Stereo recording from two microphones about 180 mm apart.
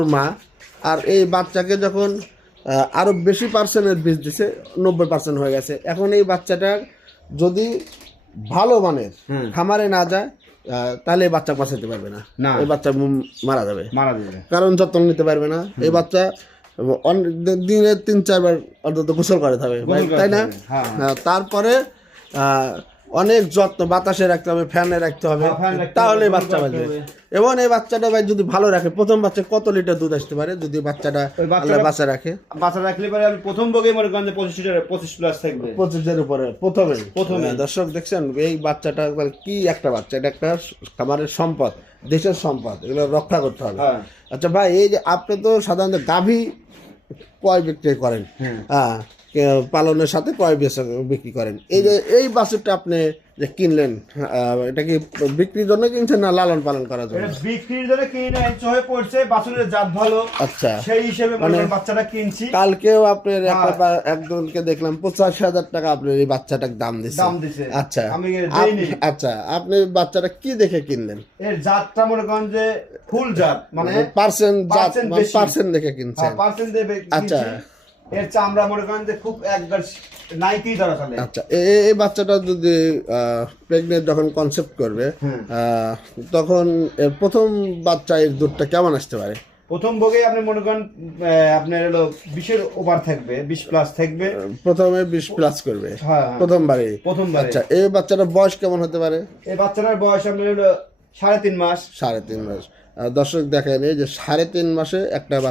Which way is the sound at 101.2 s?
50° left (ahead or behind).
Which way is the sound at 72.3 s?
5° left (ahead or behind).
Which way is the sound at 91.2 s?
65° left (ahead or behind).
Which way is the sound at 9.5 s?
10° left (ahead or behind).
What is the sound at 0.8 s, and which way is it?
Speech, 5° left (ahead or behind).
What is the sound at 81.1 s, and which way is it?
Speech, 5° left (ahead or behind).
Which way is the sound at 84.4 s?
5° left (ahead or behind).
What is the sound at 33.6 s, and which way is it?
A man's voice, 30° left (ahead or behind).